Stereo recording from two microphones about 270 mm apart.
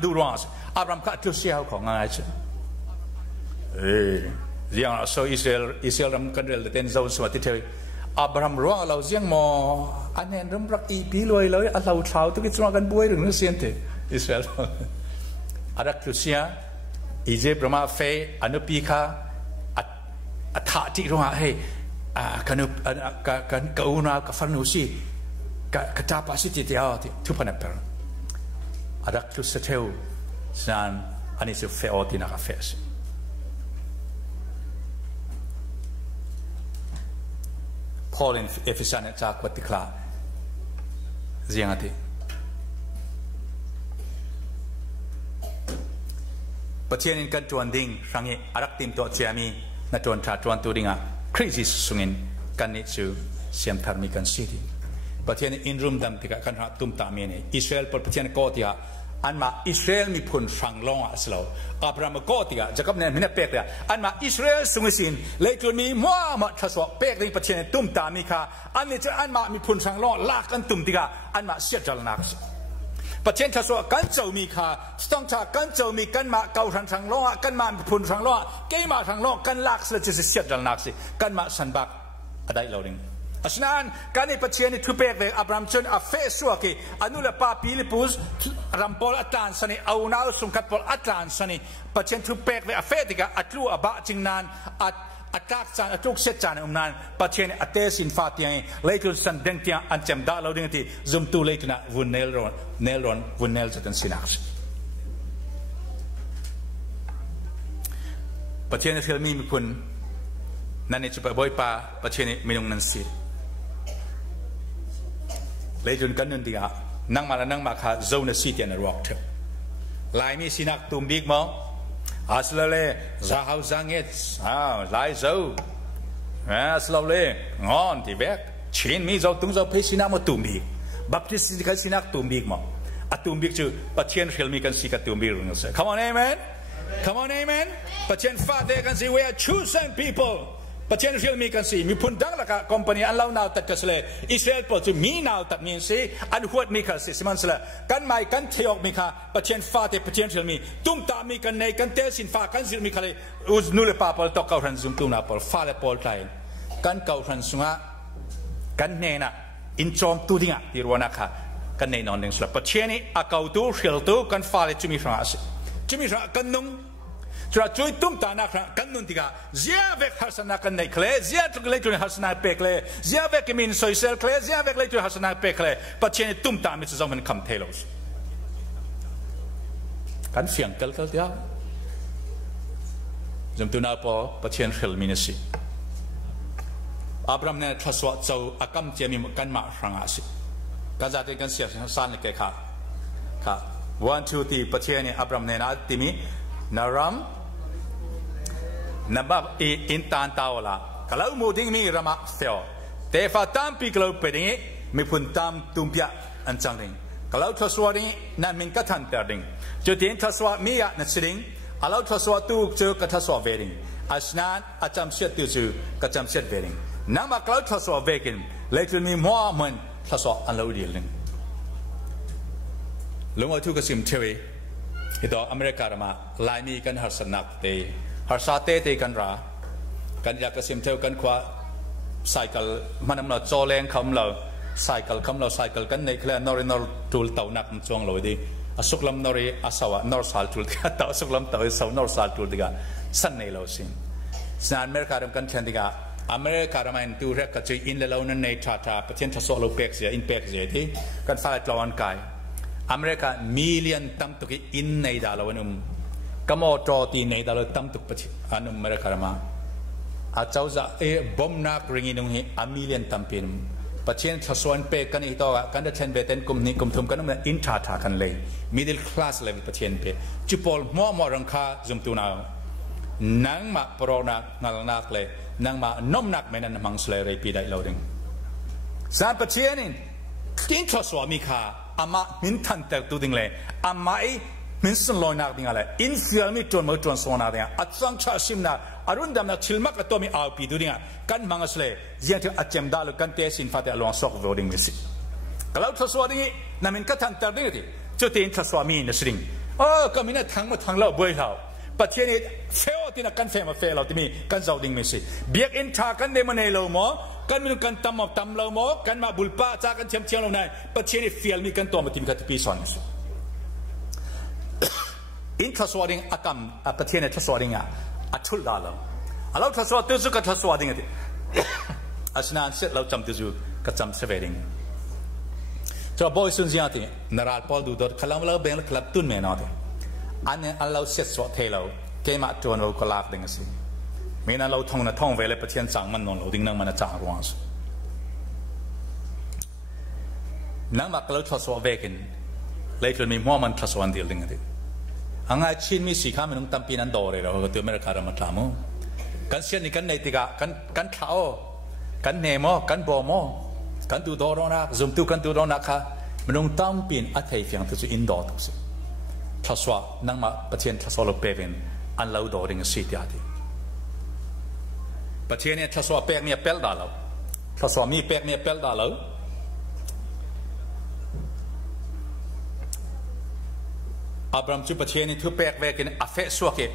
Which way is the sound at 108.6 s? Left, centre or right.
Centre.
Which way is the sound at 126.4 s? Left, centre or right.
Centre.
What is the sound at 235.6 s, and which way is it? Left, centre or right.
A man's voice, left.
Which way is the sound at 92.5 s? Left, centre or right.
Centre.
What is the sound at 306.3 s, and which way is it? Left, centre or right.
A man's voice, centre.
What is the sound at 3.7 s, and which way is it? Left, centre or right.
A man's voice, centre.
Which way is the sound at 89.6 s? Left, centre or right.
Centre.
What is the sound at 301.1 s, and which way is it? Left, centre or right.
A man's voice, centre.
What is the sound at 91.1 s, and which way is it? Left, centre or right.
A man's voice, left.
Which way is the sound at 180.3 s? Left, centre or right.
Centre.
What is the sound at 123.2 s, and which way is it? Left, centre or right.
A man's voice, left.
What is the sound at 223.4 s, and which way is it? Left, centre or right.
A man's voice, left.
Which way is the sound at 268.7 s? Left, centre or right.
Left.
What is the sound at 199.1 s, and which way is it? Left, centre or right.
A man's voice, centre.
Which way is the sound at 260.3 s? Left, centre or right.
Centre.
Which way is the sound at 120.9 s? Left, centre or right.
Centre.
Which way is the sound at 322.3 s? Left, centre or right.
Centre.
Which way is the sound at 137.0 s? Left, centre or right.
Left.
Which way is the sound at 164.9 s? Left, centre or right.
Centre.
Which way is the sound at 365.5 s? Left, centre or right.
Left.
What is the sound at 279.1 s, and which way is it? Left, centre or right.
A man's voice, centre.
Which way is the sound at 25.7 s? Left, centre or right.
Centre.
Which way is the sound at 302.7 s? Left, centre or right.
Left.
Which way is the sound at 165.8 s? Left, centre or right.
Left.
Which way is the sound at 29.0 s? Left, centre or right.
Centre.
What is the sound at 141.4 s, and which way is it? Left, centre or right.
A man's voice, left.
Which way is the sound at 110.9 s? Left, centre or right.
Centre.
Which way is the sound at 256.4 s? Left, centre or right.
Centre.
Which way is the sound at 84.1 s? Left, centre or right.
Centre.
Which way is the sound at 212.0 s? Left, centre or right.
Centre.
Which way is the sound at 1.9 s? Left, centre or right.
Centre.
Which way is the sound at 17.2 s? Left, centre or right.
Centre.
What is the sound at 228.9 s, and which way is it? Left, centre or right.
A man's voice, centre.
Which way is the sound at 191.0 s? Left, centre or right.
Centre.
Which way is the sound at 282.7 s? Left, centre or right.
Centre.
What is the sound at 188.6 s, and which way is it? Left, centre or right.
A man's voice, left.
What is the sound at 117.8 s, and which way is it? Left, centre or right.
A man's voice, centre.